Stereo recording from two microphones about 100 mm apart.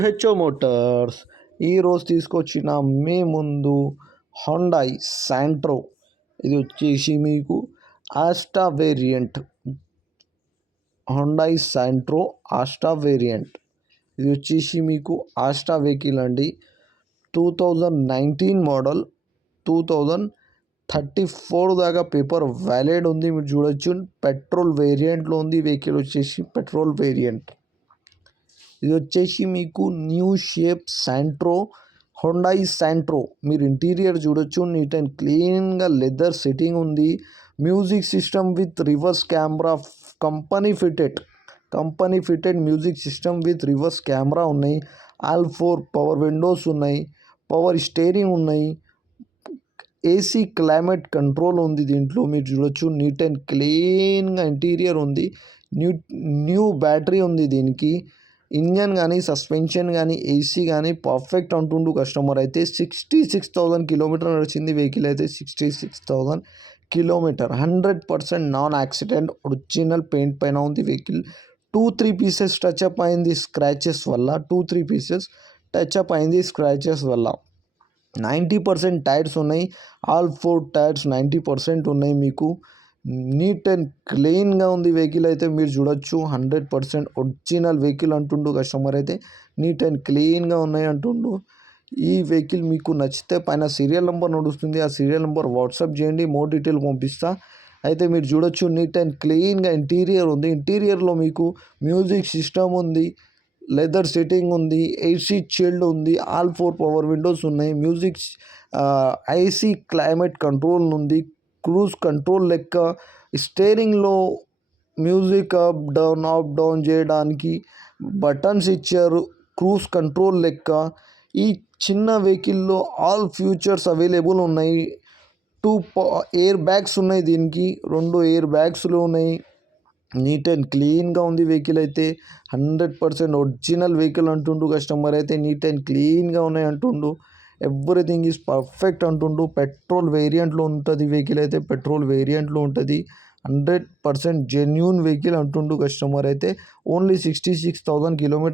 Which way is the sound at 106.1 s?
30° right (ahead or behind).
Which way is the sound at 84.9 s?
35° right (ahead or behind).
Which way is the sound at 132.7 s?
40° right (ahead or behind).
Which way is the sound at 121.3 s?
45° right (ahead or behind).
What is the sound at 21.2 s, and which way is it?
Speech, 30° right (ahead or behind).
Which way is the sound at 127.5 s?
35° right (ahead or behind).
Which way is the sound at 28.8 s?
30° right (ahead or behind).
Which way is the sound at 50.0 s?
30° right (ahead or behind).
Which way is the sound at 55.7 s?
20° right (ahead or behind).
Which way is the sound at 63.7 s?
30° right (ahead or behind).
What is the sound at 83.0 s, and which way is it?
Speech, 25° right (ahead or behind).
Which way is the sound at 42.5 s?
30° right (ahead or behind).